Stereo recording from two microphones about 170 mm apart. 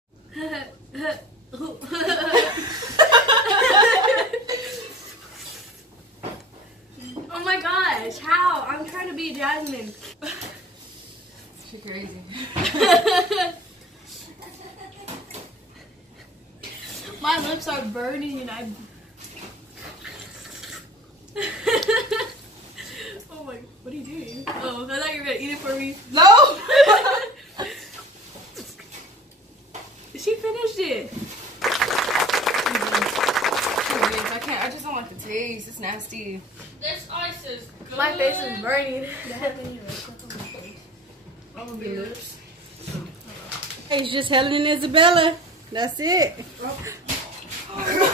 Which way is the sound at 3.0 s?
25° right (ahead or behind).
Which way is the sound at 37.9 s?
10° right (ahead or behind).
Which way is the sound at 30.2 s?
Centre (ahead or behind).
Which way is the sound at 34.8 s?
50° right (ahead or behind).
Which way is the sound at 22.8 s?
Centre (ahead or behind).